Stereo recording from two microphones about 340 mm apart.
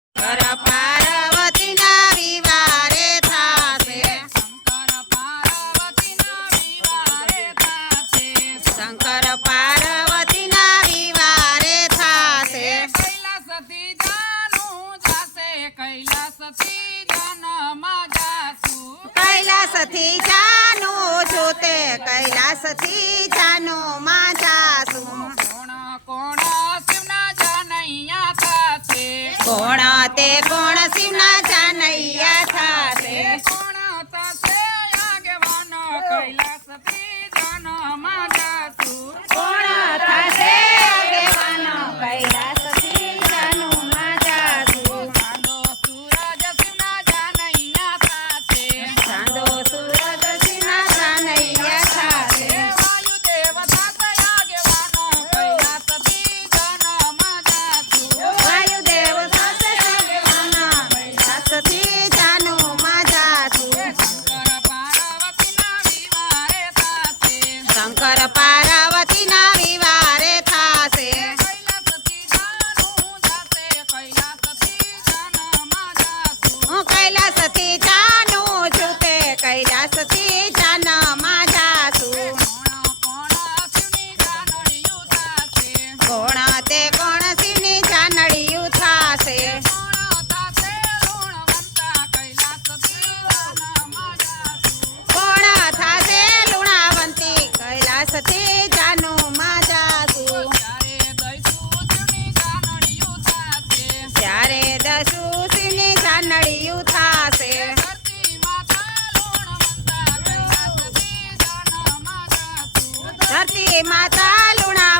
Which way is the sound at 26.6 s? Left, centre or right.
Centre.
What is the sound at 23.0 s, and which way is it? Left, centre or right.
Child singing, centre.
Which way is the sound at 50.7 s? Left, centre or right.
Centre.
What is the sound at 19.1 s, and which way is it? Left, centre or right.
Child singing, centre.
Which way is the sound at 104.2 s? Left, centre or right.
Centre.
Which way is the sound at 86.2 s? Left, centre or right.
Centre.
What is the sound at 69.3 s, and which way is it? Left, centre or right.
Music, centre.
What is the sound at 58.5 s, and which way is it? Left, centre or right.
Music, centre.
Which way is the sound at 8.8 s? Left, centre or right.
Centre.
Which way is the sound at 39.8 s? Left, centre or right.
Left.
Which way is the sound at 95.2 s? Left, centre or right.
Centre.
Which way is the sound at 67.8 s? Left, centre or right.
Centre.